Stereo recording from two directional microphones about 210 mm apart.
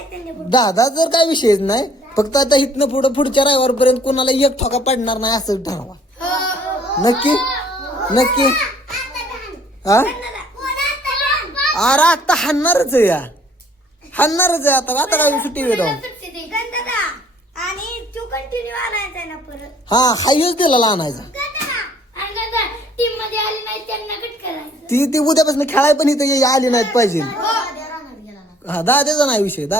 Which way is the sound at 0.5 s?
15° left (ahead or behind).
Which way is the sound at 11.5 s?
5° left (ahead or behind).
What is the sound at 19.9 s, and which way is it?
A woman's voice, 20° left (ahead or behind).